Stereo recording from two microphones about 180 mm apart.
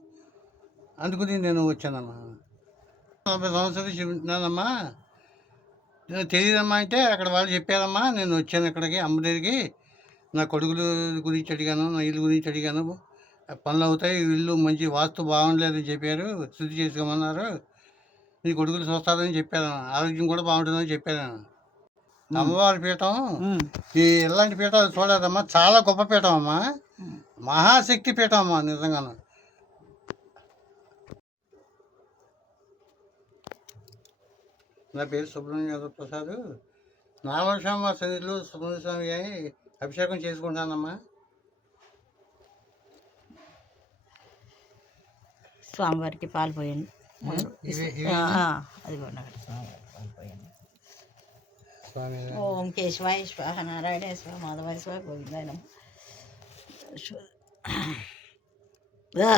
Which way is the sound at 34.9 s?
5° left (ahead or behind).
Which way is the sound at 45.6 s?
10° left (ahead or behind).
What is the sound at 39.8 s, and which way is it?
Speech, 5° left (ahead or behind).